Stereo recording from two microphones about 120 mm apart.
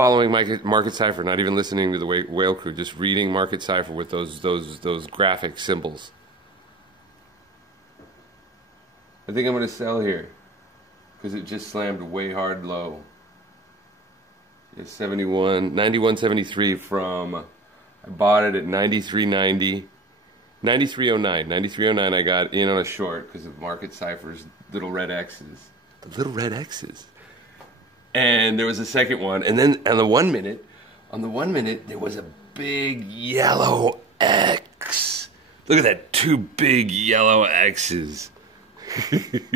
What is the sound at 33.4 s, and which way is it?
Speech, 35° right (ahead or behind).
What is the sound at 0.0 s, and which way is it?
Speech, 40° right (ahead or behind).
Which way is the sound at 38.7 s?
30° right (ahead or behind).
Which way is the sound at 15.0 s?
25° right (ahead or behind).